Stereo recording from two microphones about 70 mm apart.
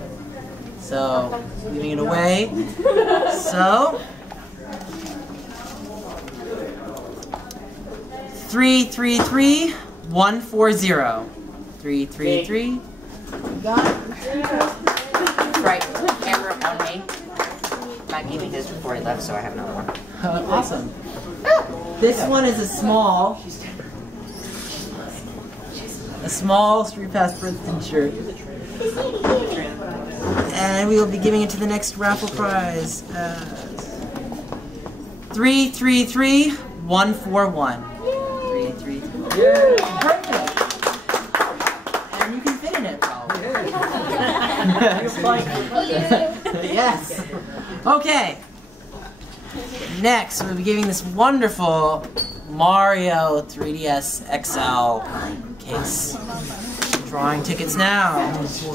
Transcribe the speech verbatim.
So, giving it away. So, three three three one four zero. Three three three. Got it. Right, camera on me. Matt gave me this before he left, so I have another one. Uh, awesome. This one is a small, a small Street Pass Princeton shirt. And we will be giving it to the next raffle prize. Uh, three three three one four one. Three three three. Yeah. Perfect. And you can fit in it, probably. Yes. Okay. Next, we'll be giving this wonderful Mario three D S X L case. Drawing tickets now.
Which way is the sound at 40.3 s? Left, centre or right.
Right.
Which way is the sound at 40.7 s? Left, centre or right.
Right.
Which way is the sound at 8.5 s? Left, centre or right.
Centre.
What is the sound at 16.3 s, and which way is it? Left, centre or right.
Clapping, centre.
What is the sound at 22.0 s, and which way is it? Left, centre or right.
Speech, right.